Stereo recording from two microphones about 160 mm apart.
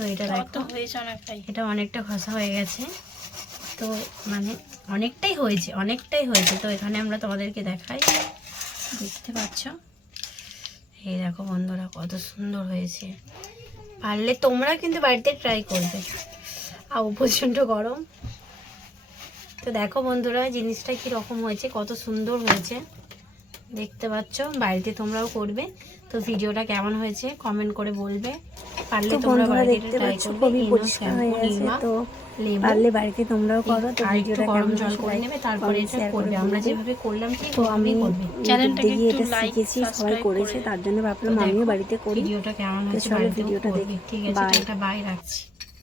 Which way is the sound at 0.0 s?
15° right (ahead or behind).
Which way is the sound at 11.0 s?
Centre (ahead or behind).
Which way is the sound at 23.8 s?
15° right (ahead or behind).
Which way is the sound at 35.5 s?
25° right (ahead or behind).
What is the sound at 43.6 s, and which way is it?
A woman's voice, 10° left (ahead or behind).